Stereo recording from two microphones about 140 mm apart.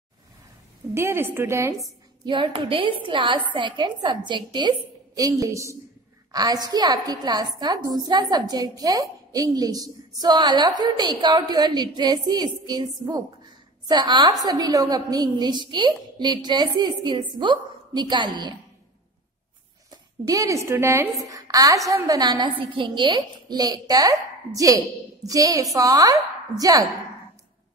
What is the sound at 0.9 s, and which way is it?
A woman's voice, 15° right (ahead or behind).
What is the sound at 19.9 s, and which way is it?
A woman's voice, 25° right (ahead or behind).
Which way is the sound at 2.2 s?
35° right (ahead or behind).